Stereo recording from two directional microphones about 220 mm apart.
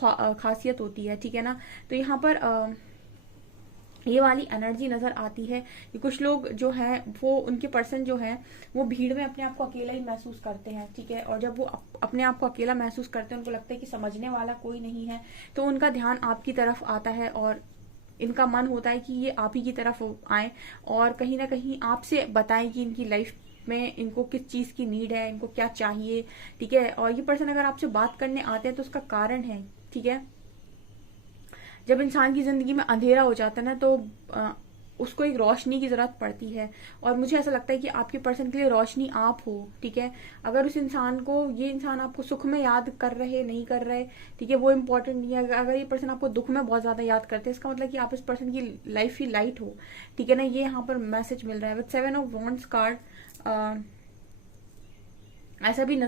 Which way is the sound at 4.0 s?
45° right (ahead or behind).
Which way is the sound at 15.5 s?
50° right (ahead or behind).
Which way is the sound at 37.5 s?
45° right (ahead or behind).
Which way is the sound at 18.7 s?
45° right (ahead or behind).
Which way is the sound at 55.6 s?
45° right (ahead or behind).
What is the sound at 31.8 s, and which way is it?
Speech, 45° right (ahead or behind).